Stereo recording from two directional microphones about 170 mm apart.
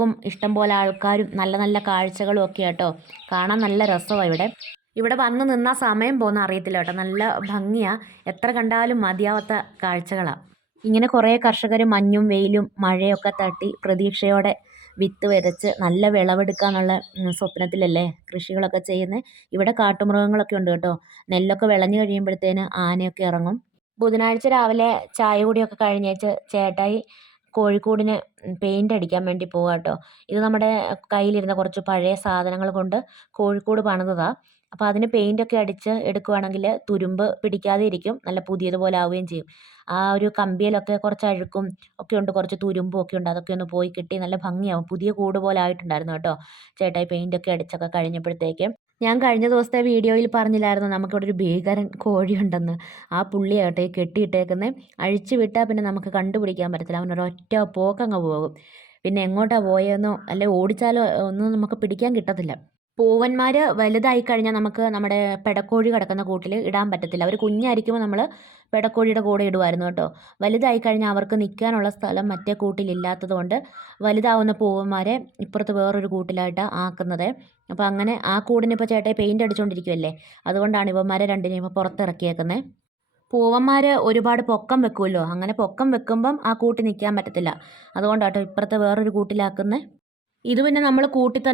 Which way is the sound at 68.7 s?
15° right (ahead or behind).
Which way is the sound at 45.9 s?
25° right (ahead or behind).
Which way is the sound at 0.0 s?
15° right (ahead or behind).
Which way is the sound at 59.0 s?
20° right (ahead or behind).